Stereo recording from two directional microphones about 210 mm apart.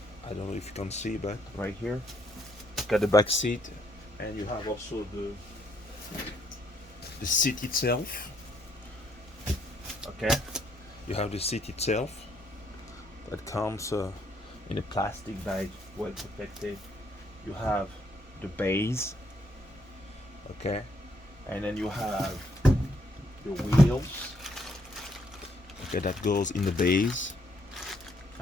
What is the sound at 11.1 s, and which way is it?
Speech, 30° left (ahead or behind).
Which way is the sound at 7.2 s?
40° left (ahead or behind).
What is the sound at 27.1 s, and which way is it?
Speech, 65° left (ahead or behind).